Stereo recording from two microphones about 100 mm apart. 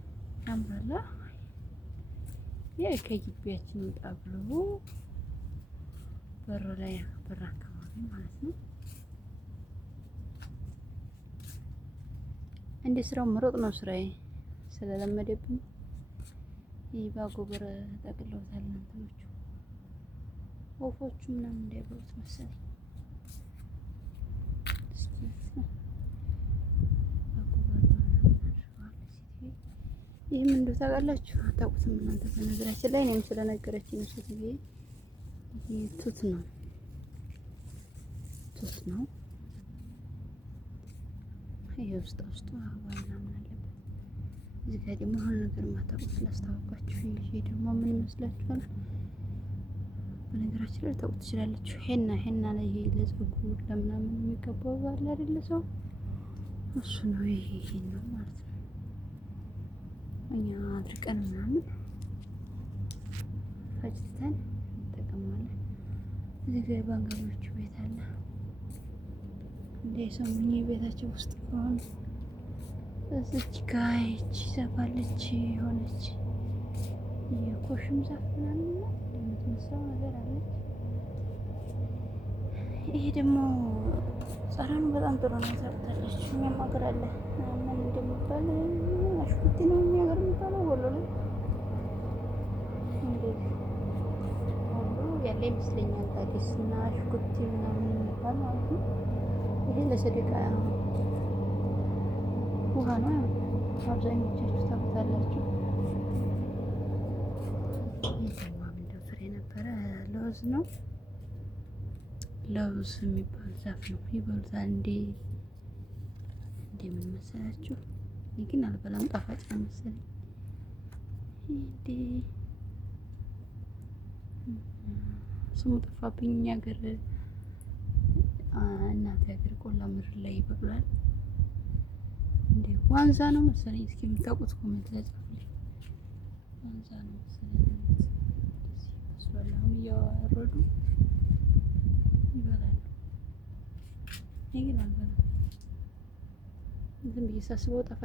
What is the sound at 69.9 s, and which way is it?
A woman's voice, 65° right (ahead or behind).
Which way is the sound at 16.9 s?
10° right (ahead or behind).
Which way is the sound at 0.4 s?
25° left (ahead or behind).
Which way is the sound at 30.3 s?
30° right (ahead or behind).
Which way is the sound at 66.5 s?
15° right (ahead or behind).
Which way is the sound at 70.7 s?
40° right (ahead or behind).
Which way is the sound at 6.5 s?
20° left (ahead or behind).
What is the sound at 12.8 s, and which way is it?
A woman's voice, 15° right (ahead or behind).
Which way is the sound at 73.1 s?
Centre (ahead or behind).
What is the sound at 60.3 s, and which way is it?
A woman's voice, 55° left (ahead or behind).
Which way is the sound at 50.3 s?
Centre (ahead or behind).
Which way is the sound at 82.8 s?
Centre (ahead or behind).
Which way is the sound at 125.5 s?
Centre (ahead or behind).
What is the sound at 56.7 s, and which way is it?
A woman's voice, 10° right (ahead or behind).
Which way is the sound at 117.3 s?
Centre (ahead or behind).